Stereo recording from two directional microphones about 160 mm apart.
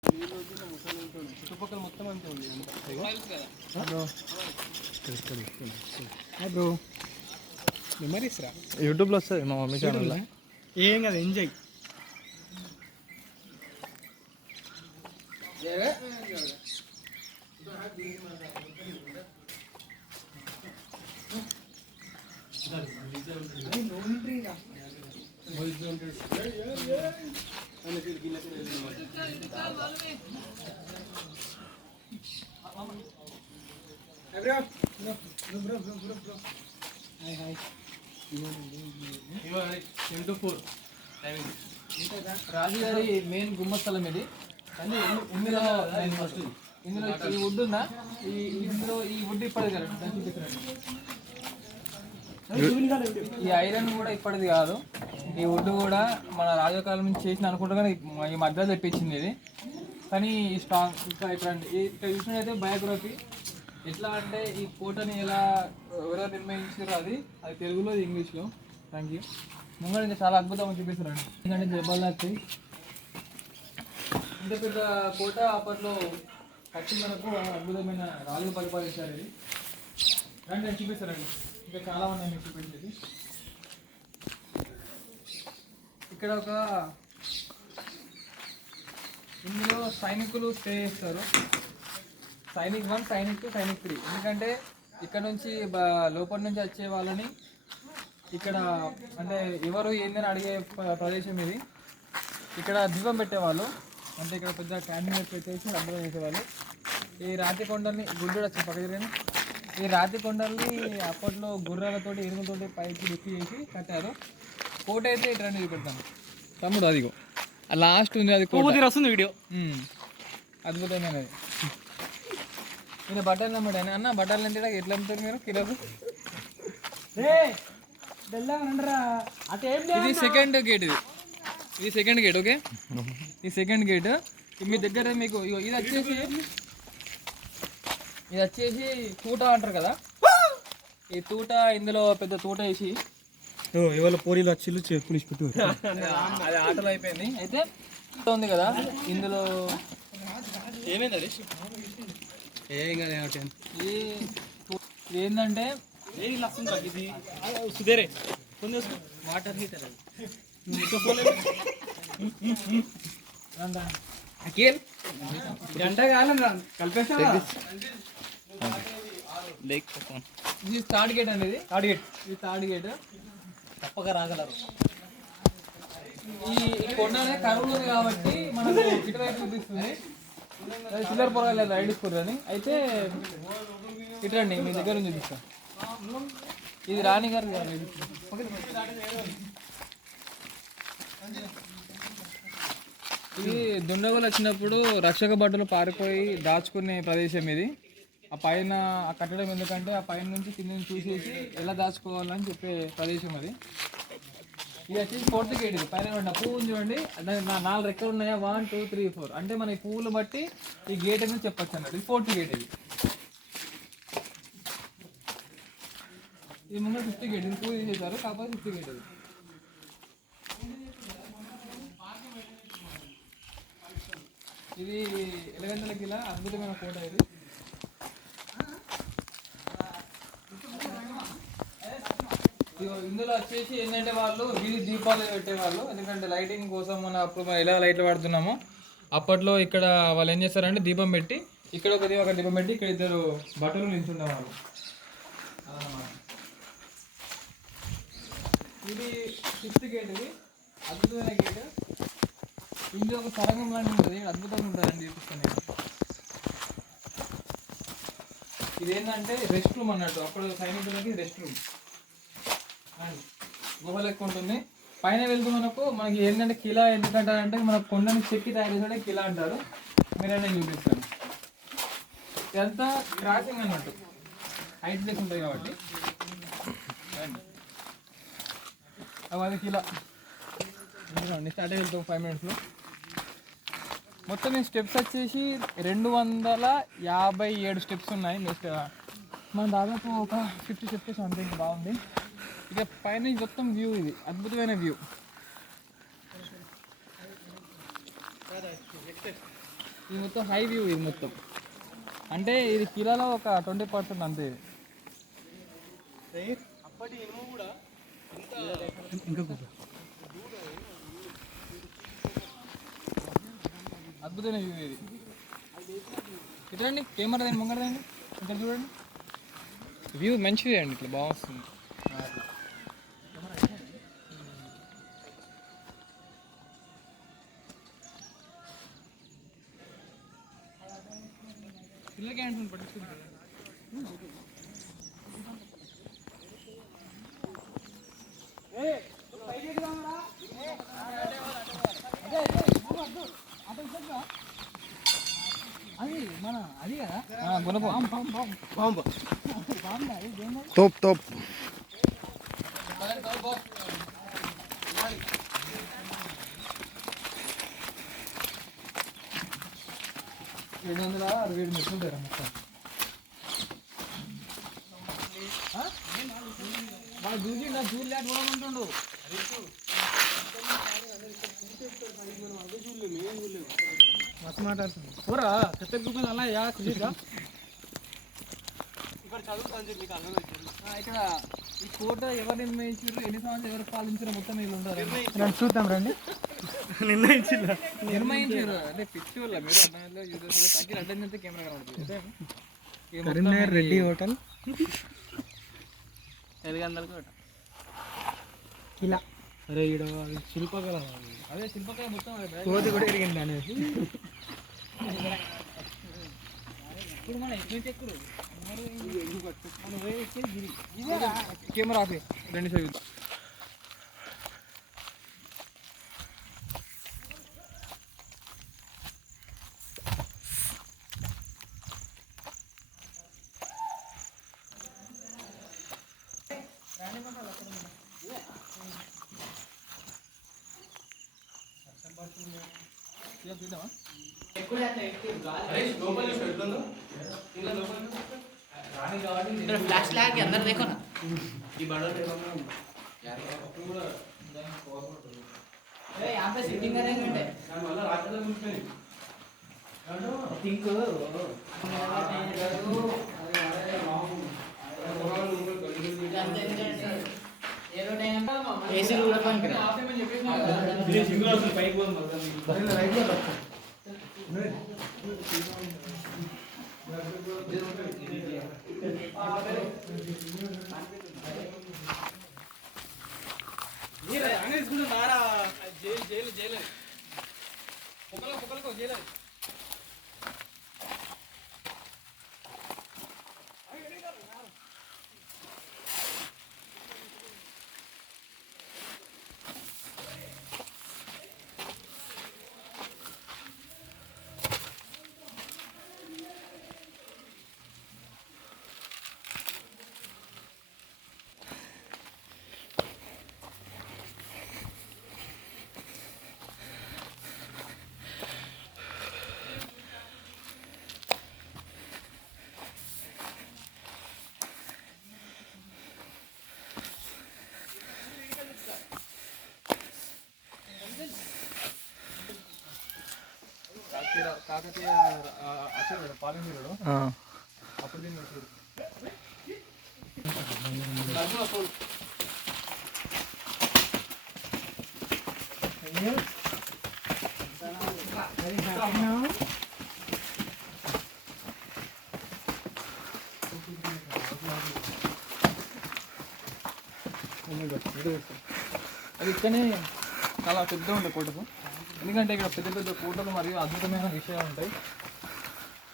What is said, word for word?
చుట్టుపక్కల మొత్తం అంతే ఉంది బ్రో. మెమరీస్ రా యూట్యూబ్లో వస్తుంది మా మమ్మీ ఛానల్లో. ఏం కదా ఎంజాయ్. రాజుగారి మెయిన్ గుమ్మస్థలం ఇది. కానీ ఇందులో ఫస్ట్ ఇందులో ఈ వుడ్ ఉందా, ఈ ఇందులో ఈ వుడ్ ఇప్పటిది కదా, ఈ ఐరన్ కూడా ఇప్పటిది కాదు. ఈ వుడ్ కూడా మన రాజకాలం నుంచి చేసిన అనుకుంటా, కానీ ఈ మధ్యలో తెప్పించింది ఇది. కానీ స్ట్రాంగ్ ఇంకా ఇక్కడ ఇక్కడ చూసినట్టయితే బయోగ్రఫీ ఎట్లా అంటే ఈ కోటని ఎలా ఎవరో నిర్మించారో అది అది తెలుగులో ఇంగ్లీష్లో. Thank you. ముంగడ ఇంకా చాలా అద్భుతంగా చూపిస్తారండి. ఎందుకంటే జబర్దస్త్ ఇంత పెద్ద కోట అప్పట్లో కట్టి మనకు అద్భుతమైన రాజులు పరిపాలించారు ఇది. రండి నేను చూపిస్తారండి. ఇంకా చాలా ఉన్నాయి మీకు చూపించేది. ఇక్కడ ఒక ఇందులో సైనికులు స్టే చేస్తారు. Sainik one, Sainik two, Sainik three. ఎందుకంటే ఇక్కడ నుంచి లోపల నుంచి వచ్చే వాళ్ళని ఇక్కడ అంటే ఎవరు ఏందని అడిగే ప్రదేశం ఇది. ఇక్కడ దీపం పెట్టేవాళ్ళు, అంటే ఇక్కడ పెద్ద క్యాండిల్ పెట్టేసి అర్థం చేసేవాళ్ళు. ఈ రాతి కొండల్ని గుడ్డు వచ్చి పక్క జరిగిన ఈ రాతి కొండల్ని అప్పట్లో గుర్రాలతోటి ఎరువులతోటి పైకి లిఫ్ట్ చేసి కట్టారు. కోట అయితే ఇక్కడ రండి పెడతాను తమ్ముడు. అదిగో లాస్ట్ ఉంది, అది వస్తుంది వీడియో. అద్భుతమైనది. నేను బట్టలు నమ్మడు అని అన్న. బట్టలు అంటే ఎట్లా అమ్ముతారు మీరు కిలోకు? ఇది సెకండ్ గేట్. ఇది ఇది సెకండ్ గేట్. ఓకే, ఈ సెకండ్ గేట్ మీ దగ్గర మీకు ఇది వచ్చేసి ఇది వచ్చేసి తూట అంటారు కదా. ఈ తూట ఇందులో పెద్ద తూట వేసి ఇవాళ పోరీలు వచ్చిళ్ళు పులిసిపెట్టు అది ఆటలు అయిపోయింది. అయితే ఉంది కదా ఇందులో ఏమైంది అది ఏం కదా ఏంటంటే సుధేరే వాటర్ హీటర్ గంట కాలం కలిపేస్తా. ఇది థర్డ్ గేట్ అనేది. థర్డ్ గేట్ ఇది థర్డ్ గేట్ తప్పక రాగలరు. ఈ కొండ అనేది కరువులు ఉంది కాబట్టి మనకు ఇటువైపు చూపిస్తుంది. చిల్లర పొరగా రైడ్ అని అయితే ఇటండి మీ దగ్గర నుంచి చూపిస్తాను. ఇది రాణి గారు ఇది దుండగులు వచ్చినప్పుడు రక్షక భటులు పారిపోయి దాచుకునే ప్రదేశం ఇది. ఆ పైన ఆ కట్టడం ఎందుకంటే ఆ పైన నుంచి కింద చూసేసి ఎలా దాచుకోవాలని చెప్పే ప్రదేశం అది. ఇది వచ్చేసి ఫోర్త్ గేట్. ఇది పైన చూడండి, పువ్వుని చూడండి, నా నాలుగు రెక్కలు ఉన్నాయా, వన్ టూ త్రీ ఫోర్ అంటే మన ఈ పువ్వులు బట్టి ఈ గేట్ అనేది చెప్పచ్చు అన్నట్టు. ఇది ఫోర్త్ గేట్. ఇది ఇది ముందు ఫిఫ్త్ గేట్. ఇది పువ్వు తీసేసారు కాకపోతే ఫిఫ్త్ గేట్. అది ఇది ఎలగందల కిలా అద్భుతమైన కోట. ఇది ఇందులో వచ్చేసి ఏంటంటే వాళ్ళు వీధి దీపాలు పెట్టేవాళ్ళు. ఎందుకంటే లైటింగ్ కోసం మనం అప్పుడు మనం ఎలా లైట్లు వాడుతున్నామో అప్పట్లో ఇక్కడ వాళ్ళు ఏం చేస్తారంటే దీపం పెట్టి ఇక్కడ ఒక దీపం ఒక దీపం పెట్టి ఇక్కడ ఇద్దరు బట్టలు నిల్చుండేవాళ్ళు అన్నమాట. ఇది ఫిఫ్త్ గేట్. ఇది అద్భుతమైన గేట్. ఇందులో ఒక సరంగం లాంటి ఉంటుంది, అద్భుతంగా ఉంటుందని చూపిస్తాను నేను. ఇదేంటంటే రెస్ట్ రూమ్ అన్నట్టు, అప్పుడు సైనికులకి రెస్ట్ రూమ్. గుహలు ఎక్కువ ఉంటుంది. పైన వెళ్తూ మనకు మనకి ఏంటంటే కిలా ఎందుకంటారంటే మన కొండని చెక్కి తయారు చేసే కిలా అంటారు. మీరైనా చూపిస్తాను. ఇదంతా క్రాసింగ్ అన్నట్టు, హైట్ లెస్ ఉంటాయి కాబట్టి అది కిలా. స్టార్ట్ వెళ్తాం ఫైవ్ మినిట్స్లో. మొత్తం ఈ స్టెప్స్ వచ్చేసి రెండు వందల యాభై ఏడు స్టెప్స్ ఉన్నాయి. నెక్స్ట్ మనం దాదాపు ఒక ఫిఫ్టీ స్టెప్స్ అంతే. బాగుంది. ఇక పైన మొత్తం వ్యూ, ఇది అద్భుతమైన వ్యూ. ఇది మొత్తం హై వ్యూ, ఇది మొత్తం అంటే ఇది కిలోలో ఒక ట్వంటీ పర్సెంట్ అంతే. అప్పటి ఇనుము కూడా ఇంకా అద్భుతమైన వ్యూ ఇది. ఇట్లండి కెమెరా దాన్ని ముంగడదండి, ఇక్కడ చూడండి వ్యూ మంచిది అండి, ఇట్లా బాగా వస్తుంది. పిల్లలకి ఏంటంటే పట్టించుకుంటారు. అది మన అది కదా తోప్ తోప్ ఏడు వందల అరవై ఏడు మెట్లు ఉంటారా మొత్తం. వాళ్ళు చూసి నా చూడు లేట్ కూడా ఉంటుండు. మస్తు మాట్లాడుతుంది పోరా పెద్ద గ్రూప్ అన్నయ్యా ఇక్కడ చదువుతాను చెప్పి మీకు అర్థం అవుతుంది. ఇక్కడ ఈ కోట ఎవరు నిర్ణయించారు, ఎన్ని సంవత్సరాలు ఎవరు పాలించారో మొత్తం వీళ్ళు ఉంటారు. చూద్దాం రండి. నిర్ణయించారు నిర్ణయించారు అంటే పిచ్చి వల్ల మీరు అర్థం అడ్డంతే కెమెరా కనబడుతుంది. కరీంనగర్ రెడ్డి హోటల్ ఎలుగందల కోట ఇలా. అరే ఇక్కడ శిల్పకళ, అదే శిల్పకళ మొత్తం కోతి కూడా ఎరిగింది అనేది. ఇప్పుడు మన ఎటువంటి ఎక్కువ కెమెరా ఆపి రెండు సేపు फ्लैश लगा के अंदर देखो ना ये बड़ा यार अरे यहाँ पे सिटिंग अरेंजमेंट है थिंक एसी रूल अपन कर ये सिंगल असल पाइप वन मतलब राइट में रखो ये आगे इसको मारा जेल जेल जेल पकड़ पकड़ को जेल కాకతీయ అసలు పాలనీరుడు అప్పుడు దీన్ని అది ఇక్కడనే చాలా పెద్ద ఉండే కోటకు. ఎందుకంటే ఇక్కడ పెద్ద పెద్ద కోటలు మరియు అద్భుతమైన విషయాలు ఉంటాయి.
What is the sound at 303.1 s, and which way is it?
Speech, 20° right (ahead or behind).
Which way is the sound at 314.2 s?
Centre (ahead or behind).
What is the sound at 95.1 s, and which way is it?
Speech, 25° left (ahead or behind).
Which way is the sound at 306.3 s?
45° right (ahead or behind).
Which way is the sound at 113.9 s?
80° left.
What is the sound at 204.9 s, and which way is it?
Speech, centre (ahead or behind).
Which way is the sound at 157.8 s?
60° left (ahead or behind).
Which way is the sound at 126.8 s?
15° right (ahead or behind).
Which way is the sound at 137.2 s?
5° left (ahead or behind).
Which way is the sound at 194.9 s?
90° left.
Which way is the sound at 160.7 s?
75° left (ahead or behind).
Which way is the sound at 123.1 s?
15° left (ahead or behind).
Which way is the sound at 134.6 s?
90° left.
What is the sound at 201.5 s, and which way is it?
Speech, 20° left (ahead or behind).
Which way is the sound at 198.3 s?
60° left (ahead or behind).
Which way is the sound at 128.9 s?
Centre (ahead or behind).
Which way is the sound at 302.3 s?
45° right (ahead or behind).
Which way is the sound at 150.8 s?
50° left (ahead or behind).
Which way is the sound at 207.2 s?
20° right (ahead or behind).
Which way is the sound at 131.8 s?
90° left.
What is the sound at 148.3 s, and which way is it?
Speech, 10° left (ahead or behind).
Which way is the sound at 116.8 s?
90° left.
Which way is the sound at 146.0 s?
80° left.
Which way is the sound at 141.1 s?
40° left (ahead or behind).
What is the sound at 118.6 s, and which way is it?
Speech, 30° left (ahead or behind).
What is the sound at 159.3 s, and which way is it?
Speech, 90° left.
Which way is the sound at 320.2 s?
85° left.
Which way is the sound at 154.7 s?
5° left (ahead or behind).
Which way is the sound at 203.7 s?
5° right (ahead or behind).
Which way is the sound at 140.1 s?
25° left (ahead or behind).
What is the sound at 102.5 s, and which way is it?
Speech, centre (ahead or behind).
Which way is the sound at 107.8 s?
20° right (ahead or behind).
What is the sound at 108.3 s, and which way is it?
Speech, centre (ahead or behind).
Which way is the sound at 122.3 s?
Centre (ahead or behind).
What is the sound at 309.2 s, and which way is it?
A man's voice, 20° left (ahead or behind).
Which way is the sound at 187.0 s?
5° left (ahead or behind).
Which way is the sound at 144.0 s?
40° left (ahead or behind).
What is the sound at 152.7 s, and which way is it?
Speech, 85° left.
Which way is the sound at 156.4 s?
35° left (ahead or behind).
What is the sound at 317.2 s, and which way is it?
A man's voice, 25° left (ahead or behind).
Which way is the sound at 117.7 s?
70° left (ahead or behind).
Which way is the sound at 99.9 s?
25° left (ahead or behind).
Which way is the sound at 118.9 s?
50° left (ahead or behind).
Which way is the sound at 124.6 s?
50° left (ahead or behind).